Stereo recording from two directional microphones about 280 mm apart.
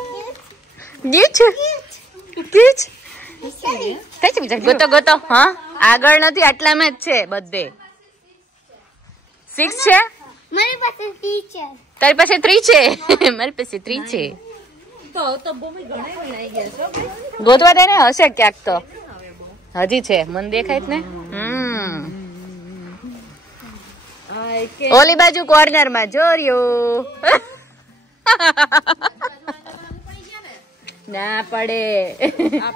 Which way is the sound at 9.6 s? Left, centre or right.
Centre.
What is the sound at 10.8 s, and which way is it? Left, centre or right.
A child's voice, left.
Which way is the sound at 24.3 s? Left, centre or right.
Left.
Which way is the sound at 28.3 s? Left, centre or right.
Centre.